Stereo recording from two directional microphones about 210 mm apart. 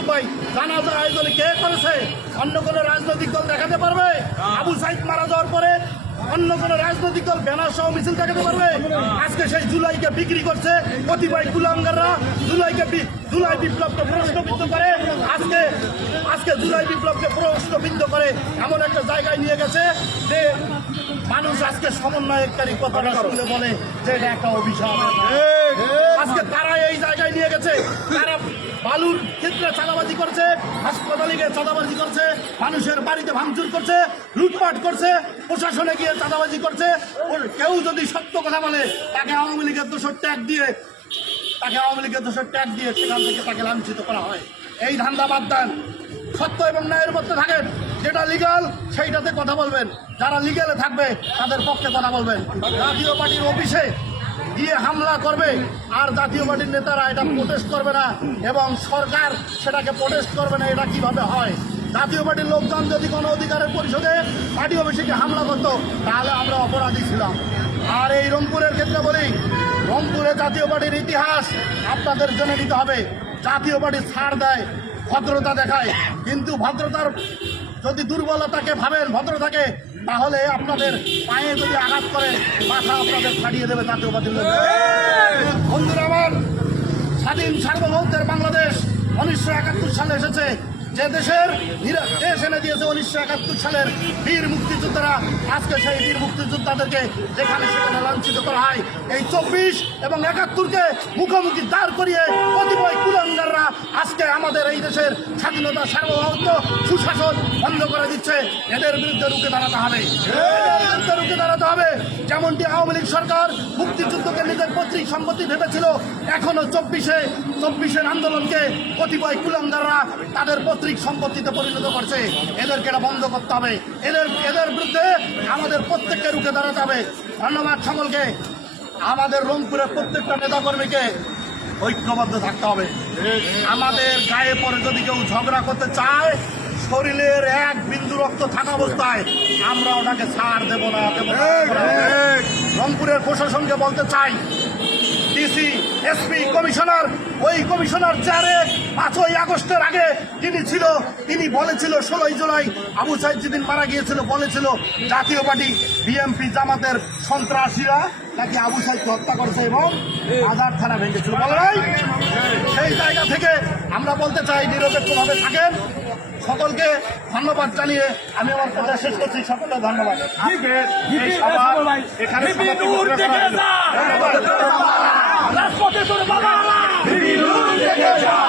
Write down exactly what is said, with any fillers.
জানাজার আয়োজন কে করেছে? অন্য কোনো রাজনৈতিক দল দেখাতে পারবে? আবু সাইদ মারা যাওয়ার পরে অন্য কোনো রাজনৈতিক দল ব্যানার সহ মিছিল দেখাতে পারবে? আজকে সেই জুলাইকে বিক্রি করছে কতিপয় কুলাঙ্গাররা। জুলাইকে জুলাই বিপ্লবকে প্রশ্নবিদ্ধ করে আজকে আজকে জুলাই বিপ্লবকে প্রশ্নবিদ্ধ করে এমন একটা জায়গায় নিয়ে গেছে যে মানুষ আজকে সমন্বয়কারী কথাটা শুনলে বলে যে এটা একটা অভিশাপ। আজকে তারা এই জায়গায় নিয়ে গেছে, তারা বালুর ক্ষেত্রে চাঁদাবাজি করছে, হাসপাতালে গিয়ে চাঁদাবাজি করছে, মানুষের বাড়িতে ভাঙচুর করছে, লুটপাট করছে, প্রশাসনে গিয়ে চাঁদাবাজি করছে। কেউ যদি সত্য কথা বলে তাকে আওয়ামী লীগের দোষর ট্যাগ দিয়ে তাকে আওয়ামী লীগের দোষর ট্যাগ দিয়ে সেখান থেকে তাকে লাঞ্ছিত করা হয়। এই ধান্দা বাদ দেন, সত্য এবং ন্যায়ের মধ্যে থাকেন। যেটা লিগাল সেইটাতে কথা বলবেন, যারা লিগালে থাকবে তাদের পক্ষে কথা বলবেন। জাতীয় পার্টির অফিসে গিয়ে হামলা করবে আর জাতীয় পার্টির নেতারা এটা প্রোটেস্ট করবে না এবং সরকার সেটাকে প্রোটেস্ট করবে না, এটা কিভাবে হয়? জাতীয় পার্টির লোকজন যদি কোনো অধিকারের পরিষদে পার্টি অফিসে হামলা করতো তাহলে আমরা অপরাধী ছিলাম। আর এই রংপুরের ক্ষেত্রে বলি, রংপুরে জাতীয় পার্টির ইতিহাস আপনাদের জেনে নিতে হবে। জাতীয় পার্টি ছাড় দেয়, ভদ্রতা দেখায়, কিন্তু ভদ্রতার যদি দুর্বলতাকে ভাবেন ভদ্রতাকে, তাহলে আপনাদের পায়ে যদি আঘাত করে মাথা আপনাদের ফাটিয়ে দেবে জাতীয় পার্টির লোক। বন্ধুরা আমার, স্বাধীন সার্বভৌমত্বের বাংলাদেশ উনিশশো একাত্তর সালে এসেছে, যে দেশের দেশ এনে দিয়েছে উনিশশো একাত্তর সালের বীর মুক্তিযোদ্ধারা। আজকে সেই বীর মুক্তিযোদ্ধাদেরকে যেখানে সেখানে লাঞ্ছিত করা হয়। এই চব্বিশ এবং একাত্তরকে মুখোমুখি দাঁড় করিয়ে কতিপয় কুলাঙ্গাররা আজকে আমাদের এই দেশের স্বাধীনতা, সার্বভৌমত্ব, সুশাসন বন্ধ করে দিচ্ছে। এদের বিরুদ্ধে রুখে দাঁড়াতে হবে, এদের বিরুদ্ধে রুখে দাঁড়াতে হবে। যেমনটি আওয়ামী লীগ সরকার মুক্তিযুদ্ধকে নিজের পৈতৃক সম্পত্তি ভেবেছিল, এখনো চব্বিশে চব্বিশের আন্দোলনকে কতিপয় কুলাঙ্গাররা তাদের পৈতৃক সম্পত্তিতে পরিণত করছে। এদেরকে এটা বন্ধ করতে হবে, এদের এদের বিরুদ্ধে আমাদের প্রত্যেককে রুখে দাঁড়াতে হবে। ধন্যবাদ সকলকে। আমাদের রংপুরের প্রত্যেকটা নেতাকর্মীকে ঐক্যবদ্ধ থাকতে হবে। আমাদের গায়ে পরে যদি কেউ ঝগড়া করতে চায়, শরীরের এক বিন্দু রক্ত থাকা অবস্থায় আমরা ওটাকে ছাড় দেব না দেব না। রংপুরের প্রশাসনকে বলতে চাই, ডিসি, এসপি, কমিশনার, ওই কমিশনার চেয়ারে পাঁচই আগস্টের আগে যিনি ছিল তিনি বলেছিল, ষোলোই জুলাই আবু সাইদ যেদিন মারা গিয়েছিল বলেছিল জাতীয় পার্টি, বিএমপি, জামাতের সন্ত্রাসীরা নাকি আবু সাইদকে হত্যা করেছে এবং আজাদ থানা ভেঙেছিল, বলে নাই? সেই জায়গা থেকে আমরা বলতে চাই নিরপেক্ষভাবে থাকেন। সকলকে ধন্যবাদ জানিয়ে আমি আমার কথা শেষ করছি। সকলকে ধন্যবাদ। এখানে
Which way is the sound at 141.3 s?
30° right (ahead or behind).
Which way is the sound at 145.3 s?
Centre (ahead or behind).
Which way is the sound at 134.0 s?
Centre (ahead or behind).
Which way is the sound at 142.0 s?
10° right (ahead or behind).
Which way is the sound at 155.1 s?
Centre (ahead or behind).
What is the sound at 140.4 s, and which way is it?
A man's voice, centre (ahead or behind).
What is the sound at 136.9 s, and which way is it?
A man's voice, centre (ahead or behind).